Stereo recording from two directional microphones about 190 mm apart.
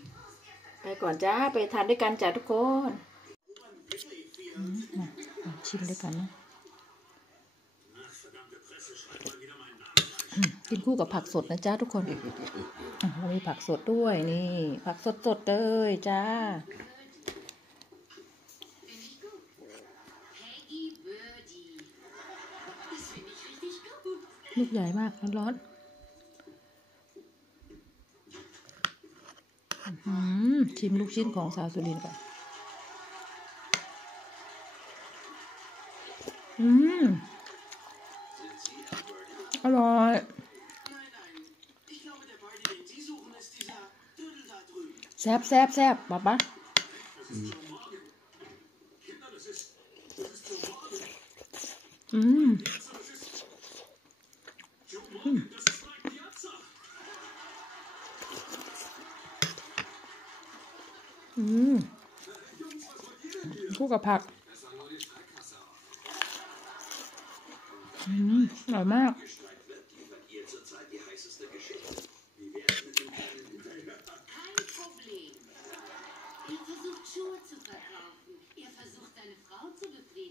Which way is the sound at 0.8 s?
Centre (ahead or behind).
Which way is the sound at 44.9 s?
5° left (ahead or behind).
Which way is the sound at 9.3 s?
15° left (ahead or behind).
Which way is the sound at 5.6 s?
5° left (ahead or behind).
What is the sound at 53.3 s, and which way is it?
Music, 10° left (ahead or behind).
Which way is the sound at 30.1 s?
5° left (ahead or behind).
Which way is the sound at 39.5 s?
5° left (ahead or behind).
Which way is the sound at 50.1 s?
15° left (ahead or behind).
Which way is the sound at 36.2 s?
10° left (ahead or behind).